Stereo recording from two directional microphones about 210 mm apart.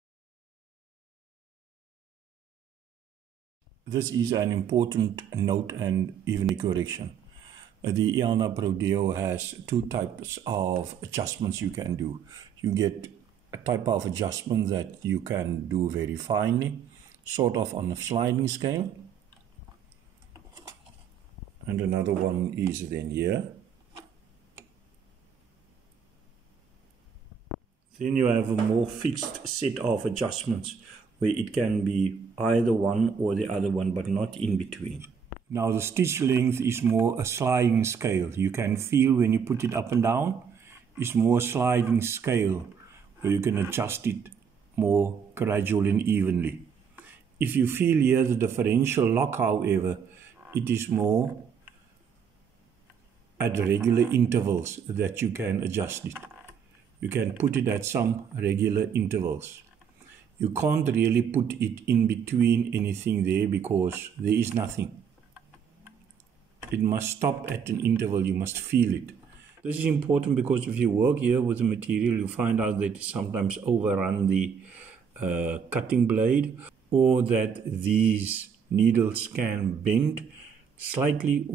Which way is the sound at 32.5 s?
Centre (ahead or behind).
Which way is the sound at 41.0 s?
10° right (ahead or behind).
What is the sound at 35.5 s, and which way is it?
Speech, 10° right (ahead or behind).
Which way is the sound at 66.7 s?
10° right (ahead or behind).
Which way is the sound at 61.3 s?
10° right (ahead or behind).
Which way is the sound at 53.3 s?
10° right (ahead or behind).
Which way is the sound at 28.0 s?
40° right (ahead or behind).